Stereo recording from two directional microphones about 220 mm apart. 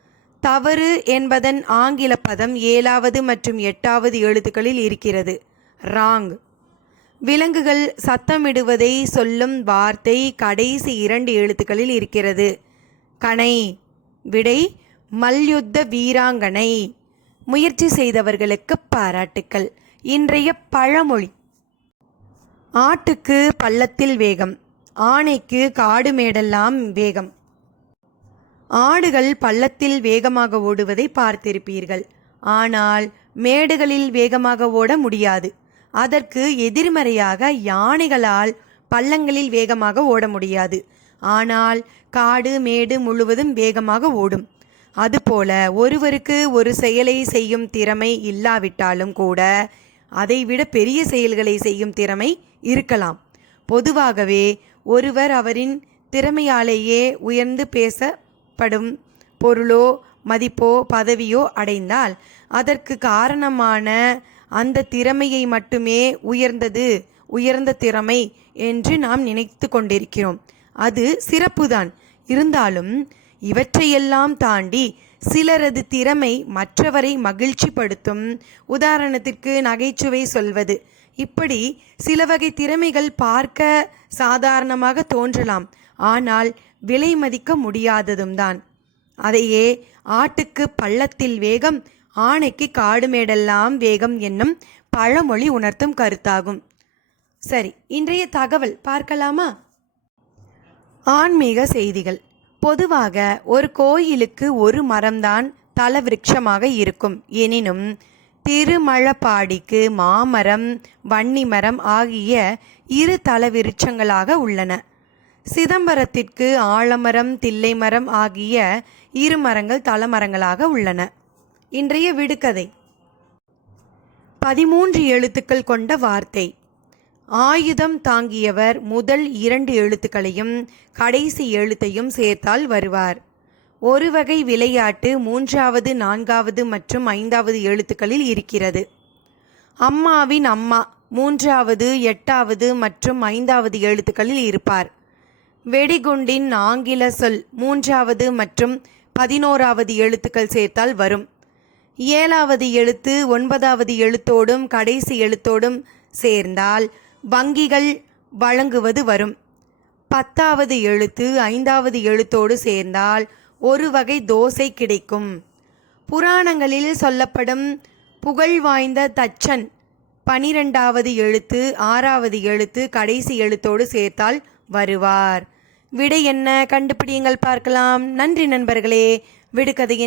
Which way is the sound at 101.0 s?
45° right (ahead or behind).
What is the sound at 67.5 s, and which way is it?
A woman's voice, 45° right (ahead or behind).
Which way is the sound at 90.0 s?
50° right (ahead or behind).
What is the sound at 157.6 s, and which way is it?
A woman's voice, 45° right (ahead or behind).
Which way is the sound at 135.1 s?
45° right (ahead or behind).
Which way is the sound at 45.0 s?
45° right (ahead or behind).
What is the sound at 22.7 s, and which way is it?
A woman's voice, 45° right (ahead or behind).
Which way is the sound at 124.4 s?
45° right (ahead or behind).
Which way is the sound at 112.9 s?
45° right (ahead or behind).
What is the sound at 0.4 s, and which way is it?
Speech, 45° right (ahead or behind).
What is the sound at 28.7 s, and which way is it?
A woman's voice, 45° right (ahead or behind).